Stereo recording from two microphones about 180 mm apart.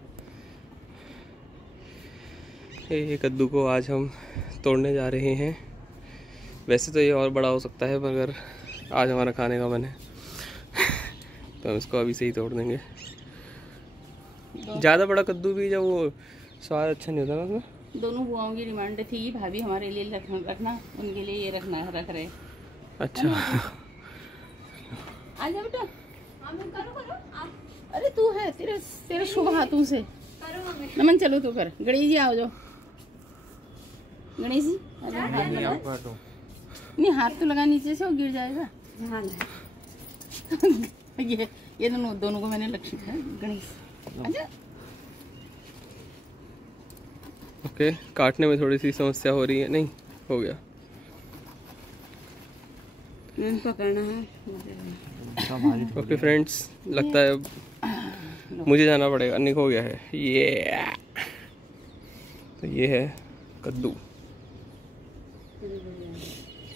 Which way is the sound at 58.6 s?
5° left (ahead or behind).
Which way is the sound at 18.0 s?
45° right (ahead or behind).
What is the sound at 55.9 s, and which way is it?
Speech, 5° left (ahead or behind).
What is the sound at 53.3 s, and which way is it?
Speech, 60° left (ahead or behind).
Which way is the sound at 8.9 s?
5° left (ahead or behind).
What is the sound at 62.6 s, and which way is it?
Speech, 15° left (ahead or behind).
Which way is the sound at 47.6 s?
5° left (ahead or behind).